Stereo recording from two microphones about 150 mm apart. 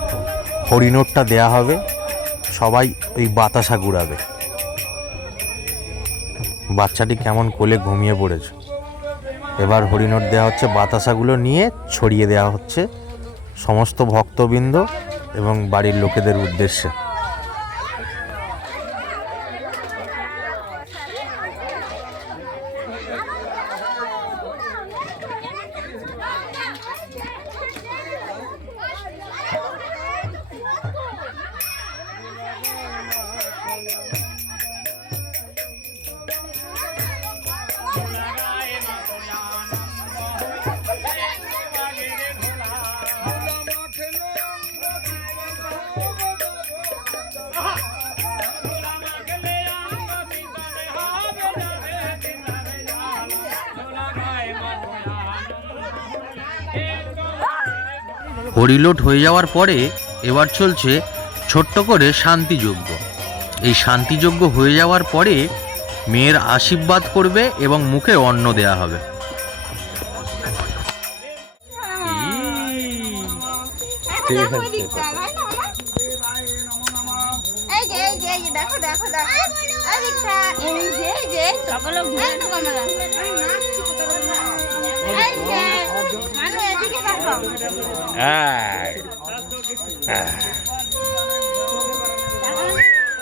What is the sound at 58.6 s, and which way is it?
Speech, 20° left (ahead or behind).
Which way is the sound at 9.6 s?
25° left (ahead or behind).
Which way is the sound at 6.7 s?
25° left (ahead or behind).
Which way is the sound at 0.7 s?
25° left (ahead or behind).